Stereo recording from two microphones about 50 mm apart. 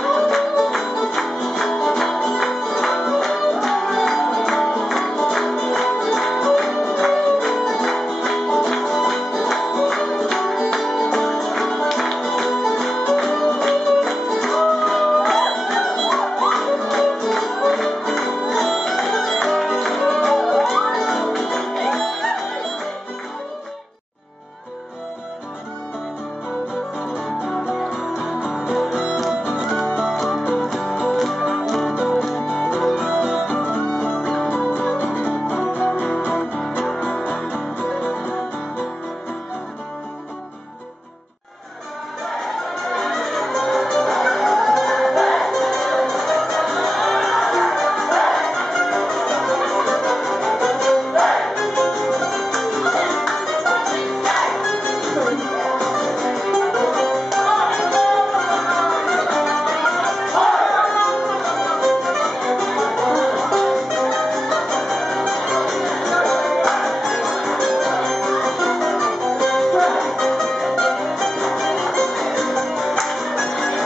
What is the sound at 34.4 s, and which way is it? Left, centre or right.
Music, left.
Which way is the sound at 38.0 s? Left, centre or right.
Left.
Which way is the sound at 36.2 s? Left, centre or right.
Centre.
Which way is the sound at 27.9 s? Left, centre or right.
Centre.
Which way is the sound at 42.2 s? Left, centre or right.
Centre.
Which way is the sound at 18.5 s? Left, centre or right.
Centre.